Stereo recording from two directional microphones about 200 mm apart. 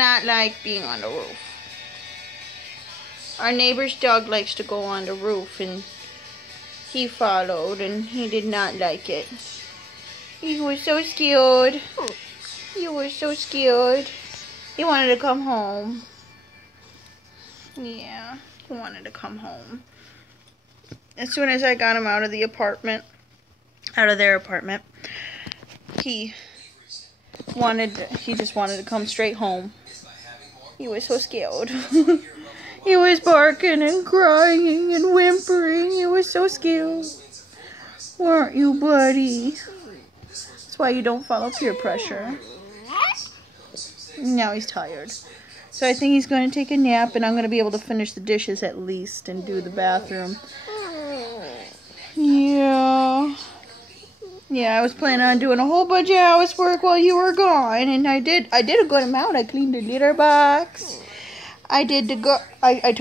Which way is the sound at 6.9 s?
Centre (ahead or behind).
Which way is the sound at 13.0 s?
15° right (ahead or behind).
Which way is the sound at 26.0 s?
Centre (ahead or behind).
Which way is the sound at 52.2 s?
Centre (ahead or behind).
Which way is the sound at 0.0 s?
10° right (ahead or behind).